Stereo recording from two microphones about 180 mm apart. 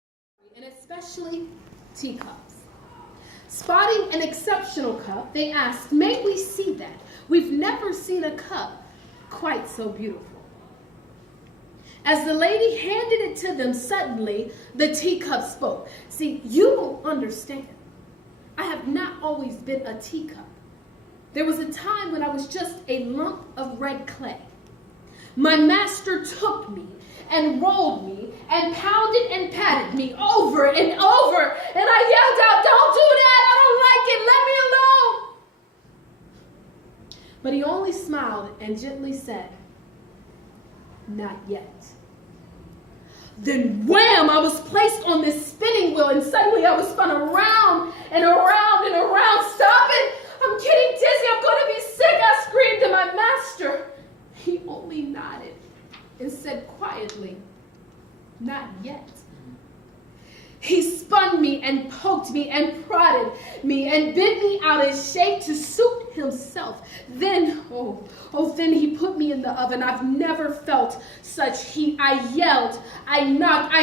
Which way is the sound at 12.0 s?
10° left (ahead or behind).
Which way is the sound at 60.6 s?
10° left (ahead or behind).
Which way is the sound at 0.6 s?
25° left (ahead or behind).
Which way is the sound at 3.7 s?
15° left (ahead or behind).